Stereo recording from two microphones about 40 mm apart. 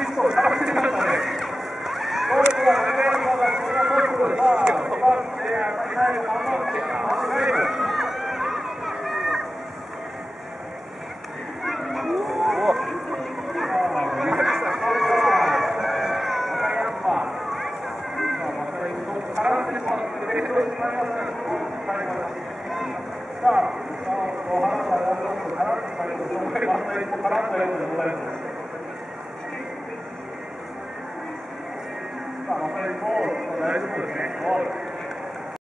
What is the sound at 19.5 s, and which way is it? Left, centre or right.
Clip-clop, centre.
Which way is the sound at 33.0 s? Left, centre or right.
Centre.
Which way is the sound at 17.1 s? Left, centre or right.
Centre.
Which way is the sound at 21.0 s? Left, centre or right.
Centre.